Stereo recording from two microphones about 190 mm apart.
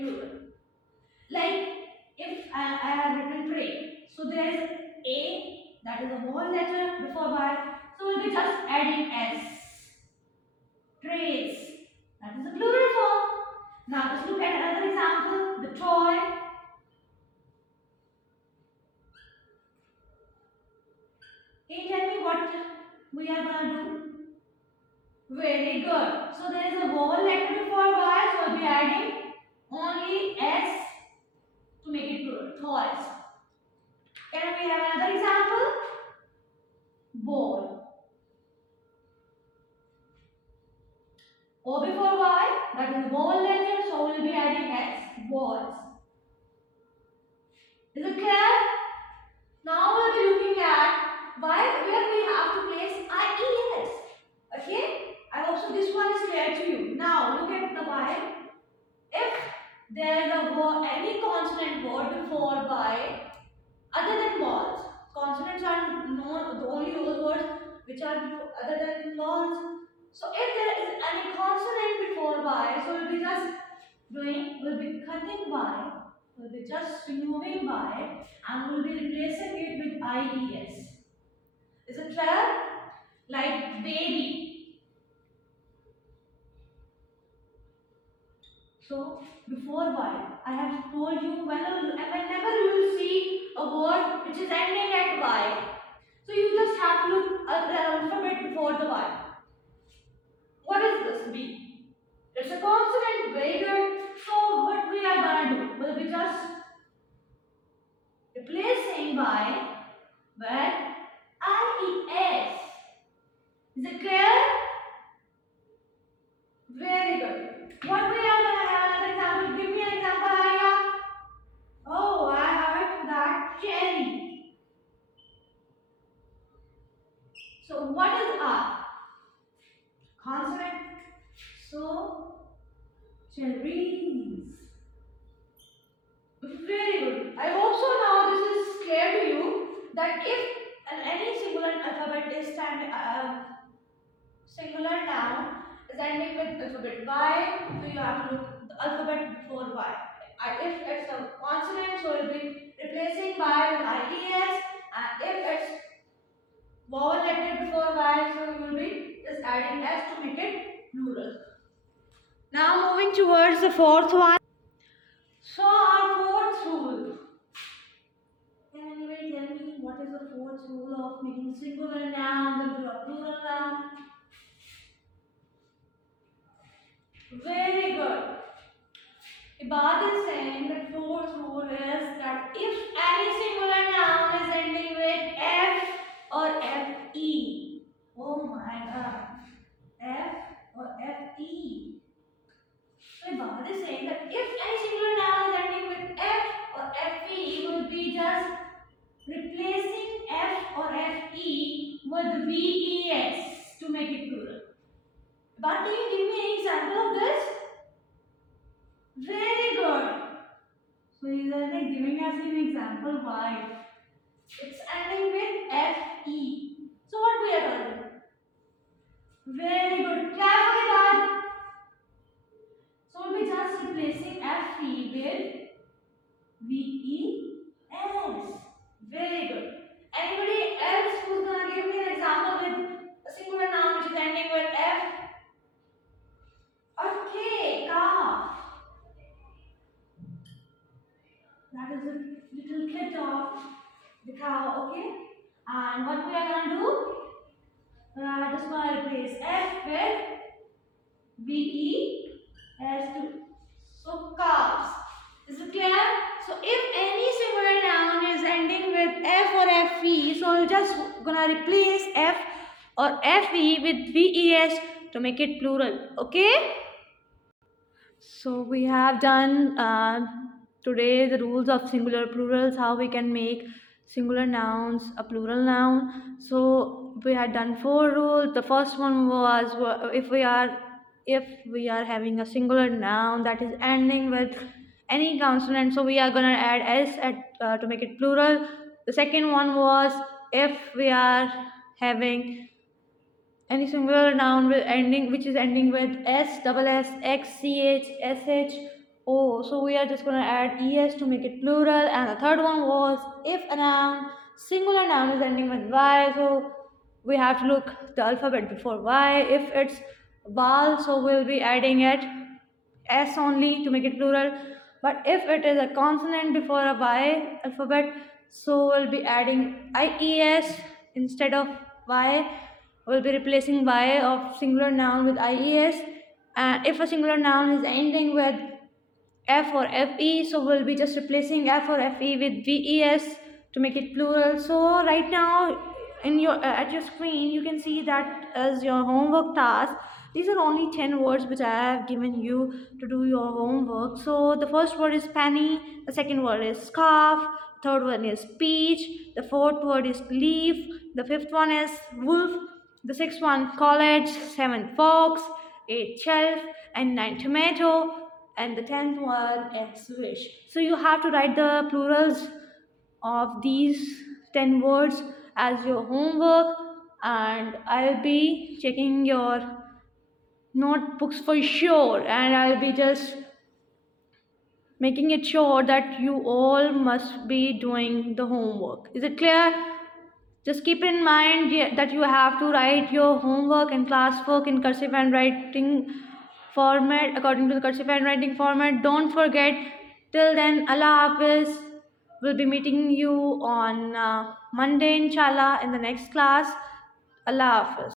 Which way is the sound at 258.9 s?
40° left (ahead or behind).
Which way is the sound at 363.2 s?
Centre (ahead or behind).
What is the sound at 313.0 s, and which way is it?
Speech, 15° left (ahead or behind).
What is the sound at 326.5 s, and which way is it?
A woman's voice, centre (ahead or behind).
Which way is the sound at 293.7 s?
15° left (ahead or behind).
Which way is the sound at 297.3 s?
5° right (ahead or behind).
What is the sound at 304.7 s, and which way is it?
A woman's voice, 25° left (ahead or behind).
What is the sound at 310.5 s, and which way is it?
Speech, 15° left (ahead or behind).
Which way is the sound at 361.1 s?
10° right (ahead or behind).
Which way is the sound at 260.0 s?
15° left (ahead or behind).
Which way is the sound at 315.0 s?
10° right (ahead or behind).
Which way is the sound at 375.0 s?
10° left (ahead or behind).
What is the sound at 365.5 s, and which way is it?
A woman's voice, centre (ahead or behind).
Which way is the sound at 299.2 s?
Centre (ahead or behind).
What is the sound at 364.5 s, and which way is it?
A woman's voice, 10° left (ahead or behind).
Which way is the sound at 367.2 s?
5° right (ahead or behind).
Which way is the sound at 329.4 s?
5° left (ahead or behind).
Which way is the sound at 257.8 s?
60° left (ahead or behind).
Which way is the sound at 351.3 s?
Centre (ahead or behind).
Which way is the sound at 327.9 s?
15° left (ahead or behind).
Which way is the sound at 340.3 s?
15° left (ahead or behind).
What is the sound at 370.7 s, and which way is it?
A woman's voice, 10° left (ahead or behind).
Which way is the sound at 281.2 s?
10° left (ahead or behind).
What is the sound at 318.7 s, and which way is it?
A woman's voice, 10° left (ahead or behind).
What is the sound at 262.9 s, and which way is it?
A woman's voice, centre (ahead or behind).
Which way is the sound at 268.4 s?
10° left (ahead or behind).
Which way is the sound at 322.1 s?
20° left (ahead or behind).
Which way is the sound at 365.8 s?
10° right (ahead or behind).